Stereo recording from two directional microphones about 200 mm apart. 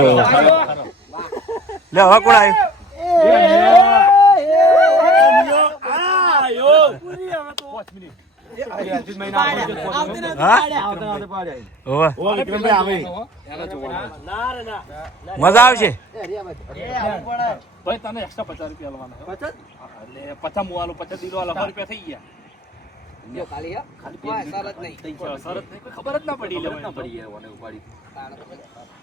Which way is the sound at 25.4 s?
15° left (ahead or behind).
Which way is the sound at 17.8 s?
15° left (ahead or behind).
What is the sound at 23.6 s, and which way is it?
Speech, 55° left (ahead or behind).